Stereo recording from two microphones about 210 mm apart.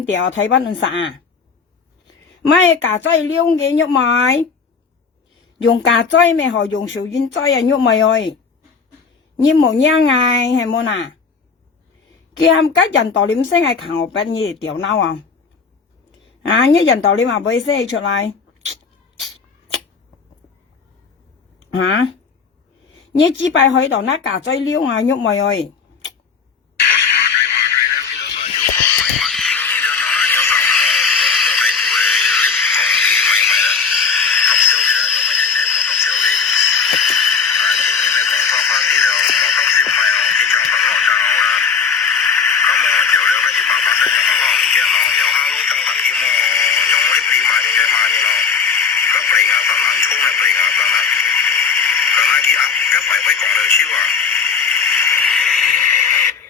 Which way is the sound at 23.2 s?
60° left (ahead or behind).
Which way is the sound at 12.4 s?
60° left (ahead or behind).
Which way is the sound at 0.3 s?
60° left (ahead or behind).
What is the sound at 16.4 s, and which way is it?
Speech, 60° left (ahead or behind).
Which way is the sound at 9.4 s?
60° left (ahead or behind).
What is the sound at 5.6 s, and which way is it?
Speech, 60° left (ahead or behind).